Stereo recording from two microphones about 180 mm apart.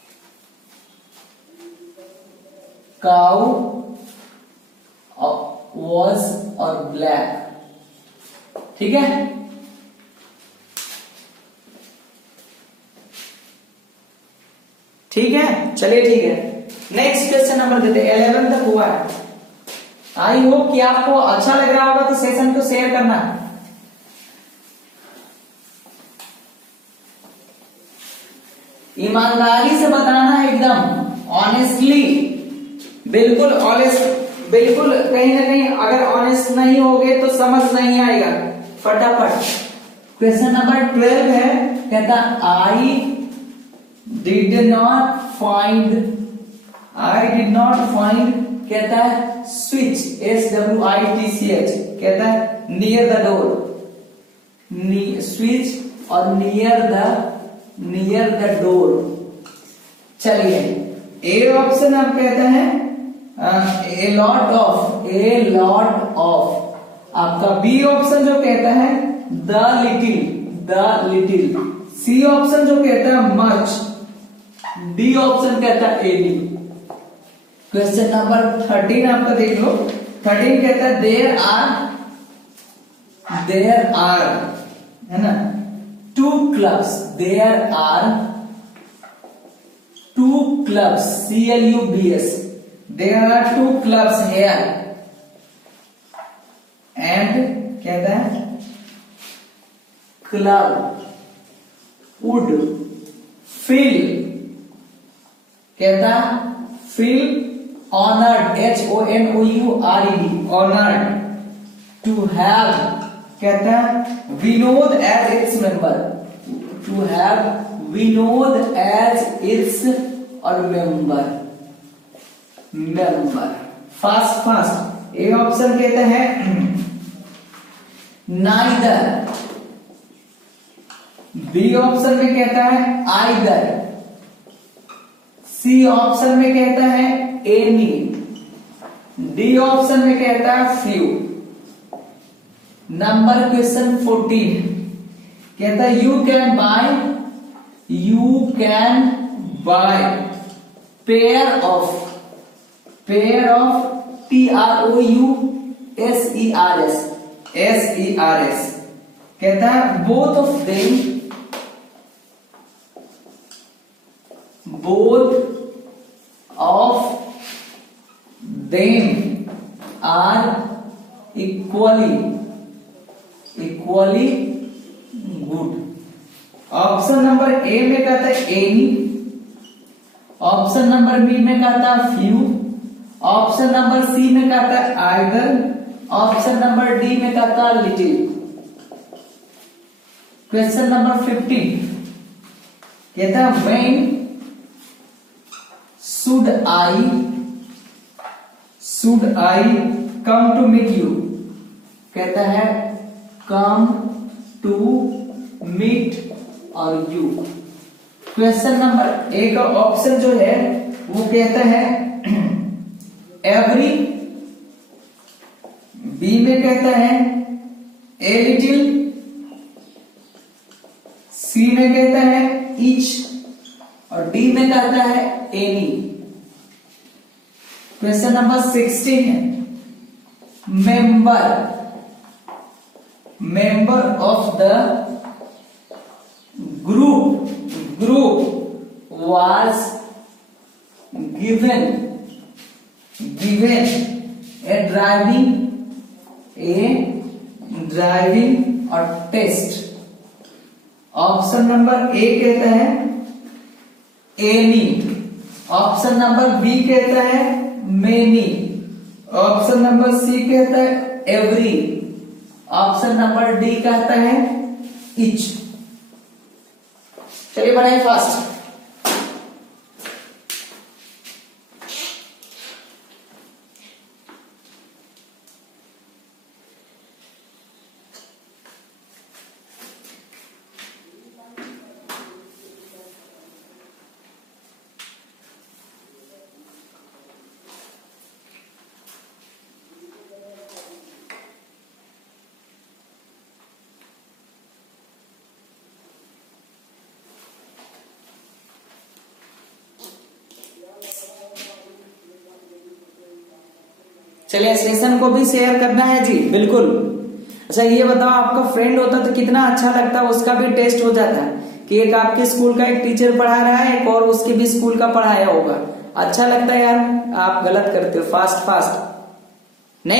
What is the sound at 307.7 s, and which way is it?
A woman's voice, 20° right (ahead or behind).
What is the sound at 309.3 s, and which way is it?
Speech, 20° right (ahead or behind).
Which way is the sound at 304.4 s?
40° right (ahead or behind).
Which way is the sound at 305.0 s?
20° right (ahead or behind).